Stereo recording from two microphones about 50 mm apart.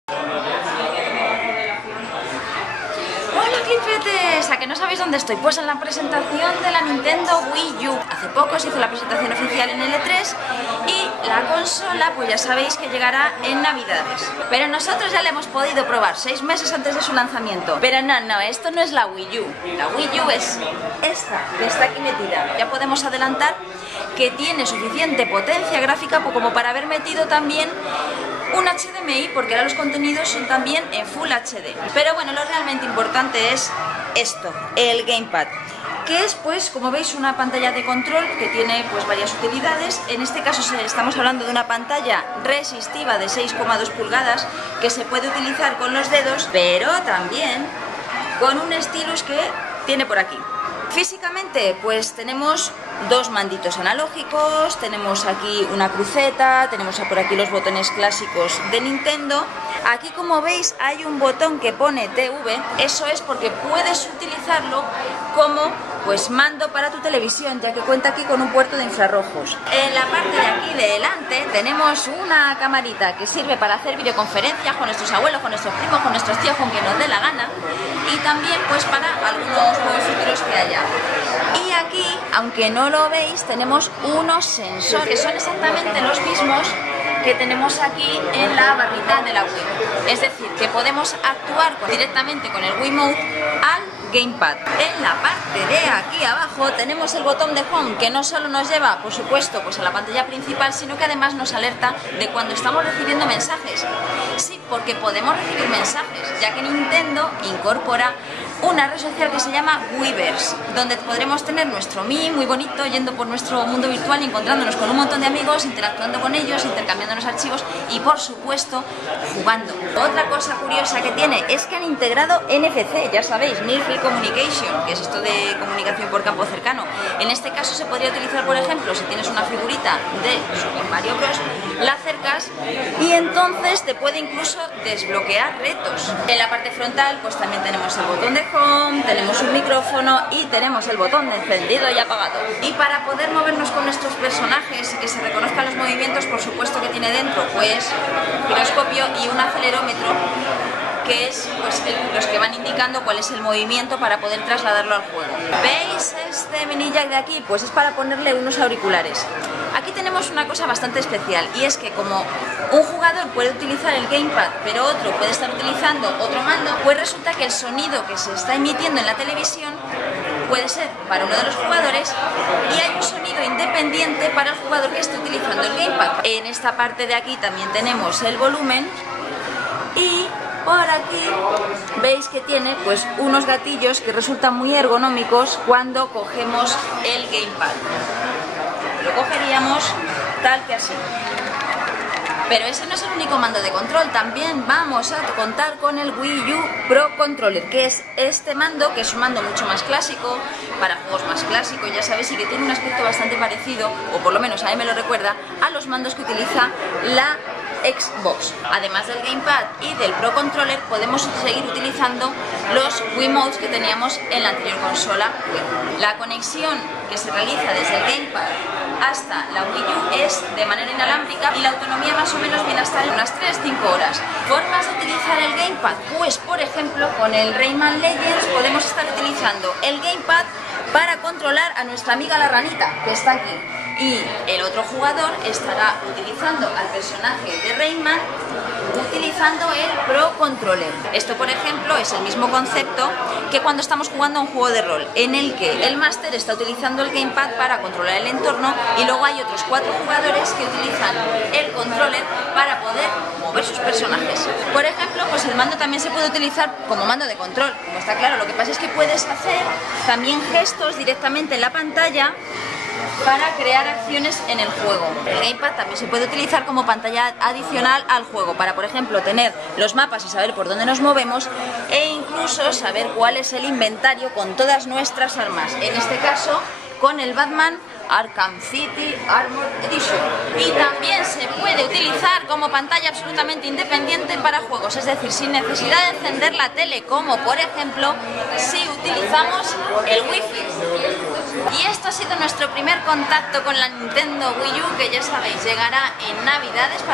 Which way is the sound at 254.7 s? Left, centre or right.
Centre.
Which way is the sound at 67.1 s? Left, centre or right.
Right.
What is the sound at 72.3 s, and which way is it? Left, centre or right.
A woman's voice, right.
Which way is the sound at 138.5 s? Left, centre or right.
Right.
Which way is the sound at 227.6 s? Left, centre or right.
Right.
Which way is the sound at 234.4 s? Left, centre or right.
Centre.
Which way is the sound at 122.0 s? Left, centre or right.
Right.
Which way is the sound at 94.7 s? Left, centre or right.
Centre.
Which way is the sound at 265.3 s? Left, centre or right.
Centre.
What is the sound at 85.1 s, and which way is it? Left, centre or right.
A woman's voice, centre.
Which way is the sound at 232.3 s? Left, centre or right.
Right.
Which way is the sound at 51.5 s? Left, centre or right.
Centre.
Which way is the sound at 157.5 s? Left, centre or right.
Right.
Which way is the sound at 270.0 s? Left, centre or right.
Right.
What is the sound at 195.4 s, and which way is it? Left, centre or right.
A man's voice, right.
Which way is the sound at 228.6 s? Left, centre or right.
Right.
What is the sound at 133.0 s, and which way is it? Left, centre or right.
A woman's voice, right.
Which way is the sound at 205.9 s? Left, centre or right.
Right.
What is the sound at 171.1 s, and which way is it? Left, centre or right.
A woman's voice, centre.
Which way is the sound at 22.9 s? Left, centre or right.
Centre.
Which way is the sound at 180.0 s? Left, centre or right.
Right.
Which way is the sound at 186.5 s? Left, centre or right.
Centre.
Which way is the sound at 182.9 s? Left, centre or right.
Right.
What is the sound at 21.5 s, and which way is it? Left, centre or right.
A woman's voice, right.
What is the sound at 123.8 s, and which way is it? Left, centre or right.
Speech, centre.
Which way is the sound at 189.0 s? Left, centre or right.
Centre.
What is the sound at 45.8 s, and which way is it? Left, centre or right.
A woman's voice, centre.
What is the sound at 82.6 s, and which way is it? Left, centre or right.
A woman's voice, right.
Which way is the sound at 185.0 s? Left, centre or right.
Right.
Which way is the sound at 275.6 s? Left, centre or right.
Centre.